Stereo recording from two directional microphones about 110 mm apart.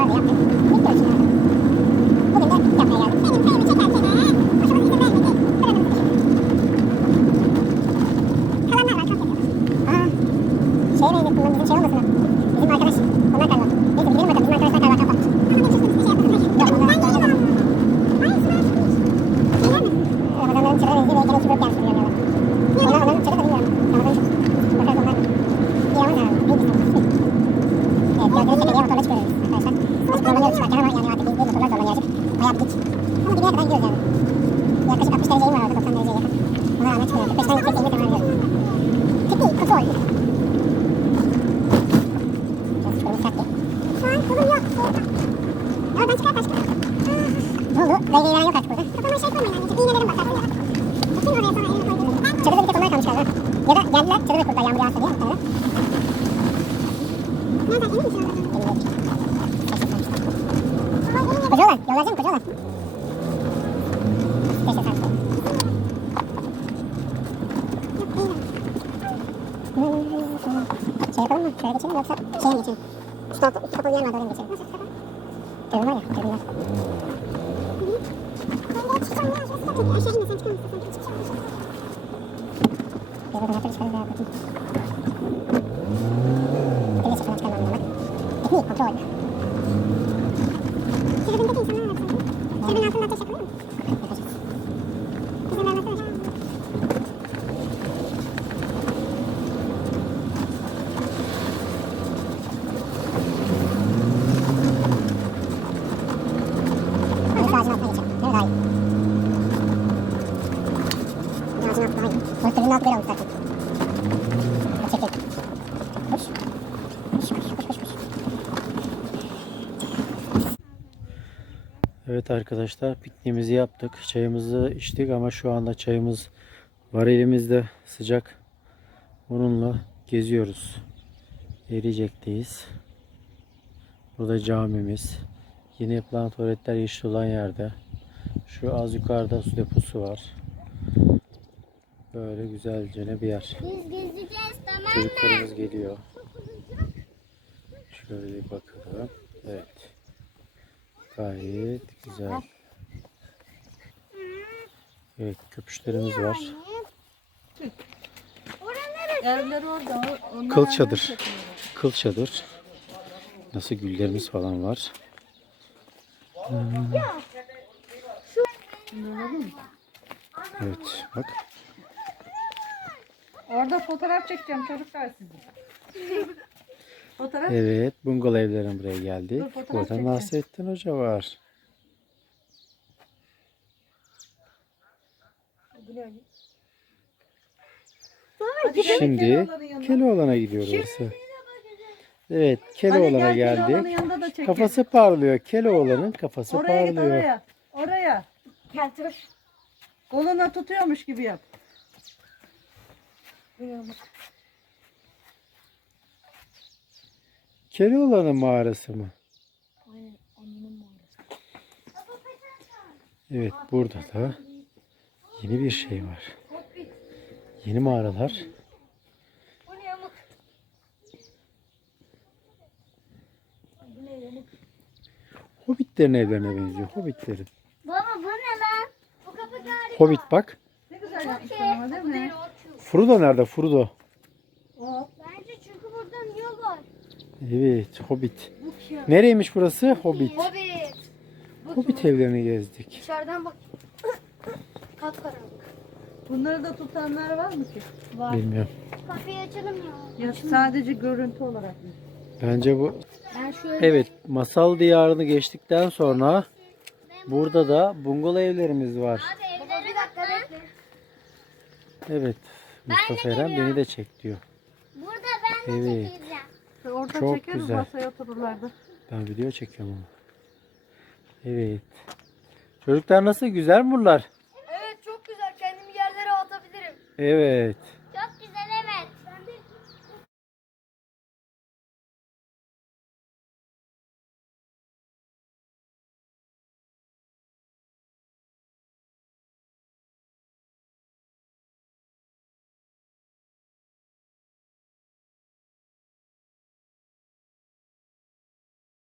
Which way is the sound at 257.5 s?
10° right (ahead or behind).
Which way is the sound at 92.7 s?
15° left (ahead or behind).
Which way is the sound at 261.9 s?
10° right (ahead or behind).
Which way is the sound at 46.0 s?
20° left (ahead or behind).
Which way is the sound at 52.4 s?
15° right (ahead or behind).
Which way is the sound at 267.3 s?
20° left (ahead or behind).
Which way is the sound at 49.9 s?
20° left (ahead or behind).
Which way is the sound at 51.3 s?
20° left (ahead or behind).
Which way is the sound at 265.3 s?
40° right (ahead or behind).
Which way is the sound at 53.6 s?
10° right (ahead or behind).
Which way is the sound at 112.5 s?
20° right (ahead or behind).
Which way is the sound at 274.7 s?
10° left (ahead or behind).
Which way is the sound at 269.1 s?
10° right (ahead or behind).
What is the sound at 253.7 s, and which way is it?
Speech, 10° right (ahead or behind).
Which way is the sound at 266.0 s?
25° right (ahead or behind).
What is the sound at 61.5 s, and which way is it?
Speech, 20° right (ahead or behind).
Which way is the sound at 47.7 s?
25° right (ahead or behind).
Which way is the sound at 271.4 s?
5° right (ahead or behind).